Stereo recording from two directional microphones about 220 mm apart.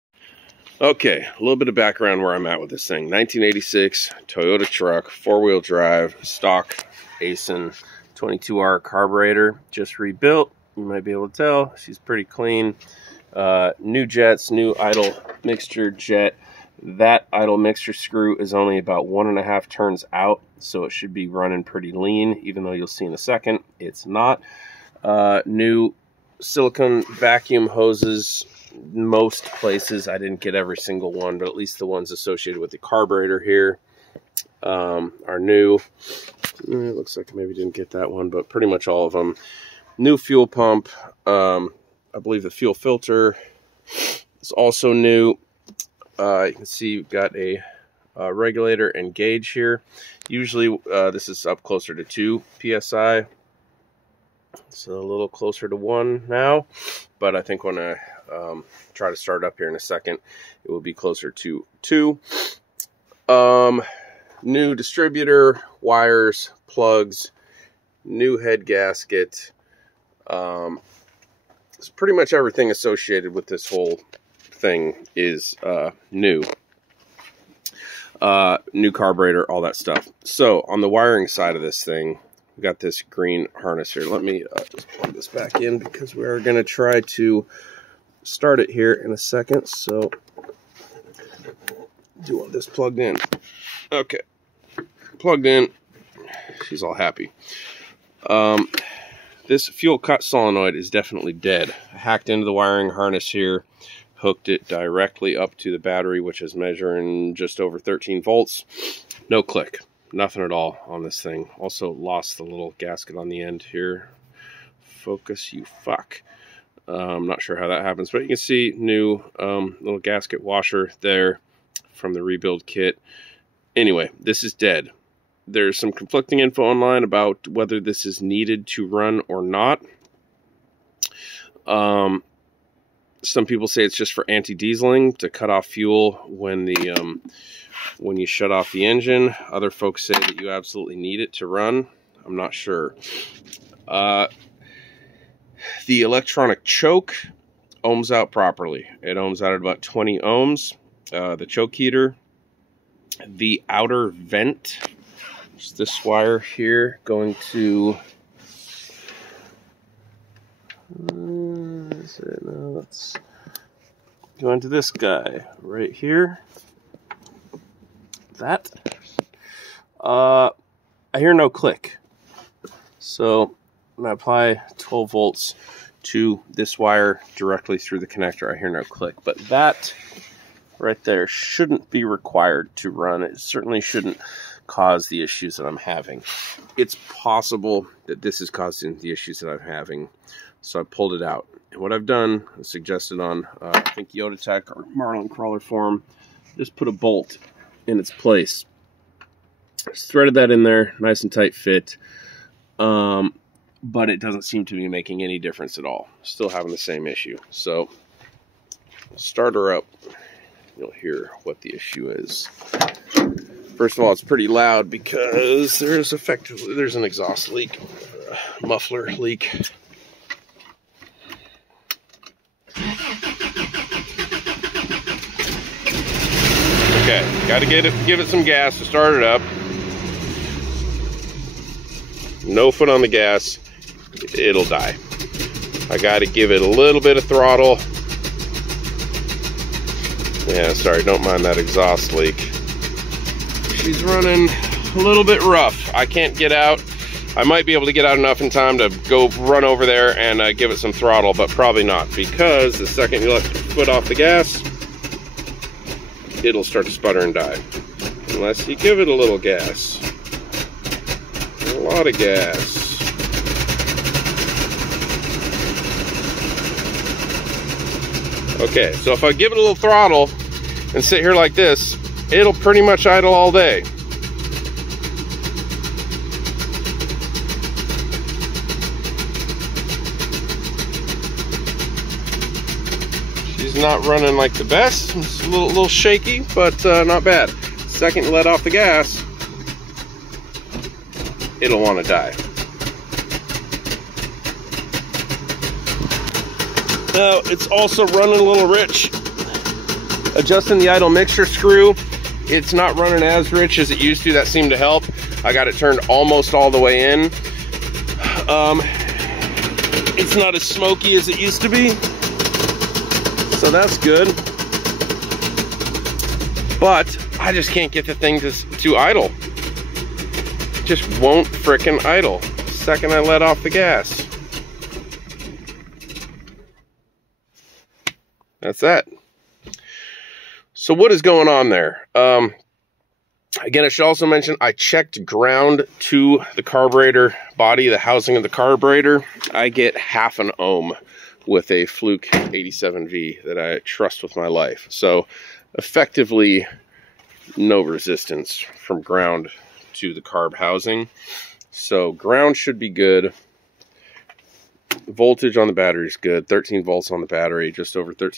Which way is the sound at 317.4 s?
5° left (ahead or behind).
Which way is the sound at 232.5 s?
Centre (ahead or behind).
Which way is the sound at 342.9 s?
10° left (ahead or behind).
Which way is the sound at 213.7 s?
10° right (ahead or behind).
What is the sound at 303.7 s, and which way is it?
Speech, 5° left (ahead or behind).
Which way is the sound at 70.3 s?
15° right (ahead or behind).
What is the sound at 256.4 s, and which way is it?
Speech, 5° left (ahead or behind).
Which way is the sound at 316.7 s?
5° right (ahead or behind).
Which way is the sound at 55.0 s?
5° right (ahead or behind).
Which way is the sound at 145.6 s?
15° left (ahead or behind).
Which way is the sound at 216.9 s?
25° left (ahead or behind).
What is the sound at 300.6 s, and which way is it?
Speech, 5° right (ahead or behind).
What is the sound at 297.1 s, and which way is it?
Speech, 35° right (ahead or behind).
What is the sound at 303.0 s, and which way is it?
Speech, 20° right (ahead or behind).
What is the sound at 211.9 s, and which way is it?
Speech, 20° right (ahead or behind).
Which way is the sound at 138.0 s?
Centre (ahead or behind).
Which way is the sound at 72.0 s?
15° right (ahead or behind).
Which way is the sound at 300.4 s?
20° right (ahead or behind).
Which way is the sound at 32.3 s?
25° right (ahead or behind).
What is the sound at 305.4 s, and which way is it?
Speech, 10° left (ahead or behind).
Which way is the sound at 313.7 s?
55° right (ahead or behind).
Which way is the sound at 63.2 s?
5° right (ahead or behind).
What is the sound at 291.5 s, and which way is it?
Speech, 10° left (ahead or behind).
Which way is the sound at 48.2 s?
5° right (ahead or behind).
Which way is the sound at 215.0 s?
25° right (ahead or behind).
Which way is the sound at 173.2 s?
25° right (ahead or behind).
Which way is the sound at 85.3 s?
40° right (ahead or behind).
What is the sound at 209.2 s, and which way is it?
Speech, 15° left (ahead or behind).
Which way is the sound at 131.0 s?
Centre (ahead or behind).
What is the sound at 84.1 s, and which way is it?
Speech, 30° right (ahead or behind).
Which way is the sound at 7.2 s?
10° right (ahead or behind).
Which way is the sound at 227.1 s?
5° left (ahead or behind).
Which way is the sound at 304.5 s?
25° left (ahead or behind).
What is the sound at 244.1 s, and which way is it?
Speech, 5° left (ahead or behind).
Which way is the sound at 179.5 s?
20° right (ahead or behind).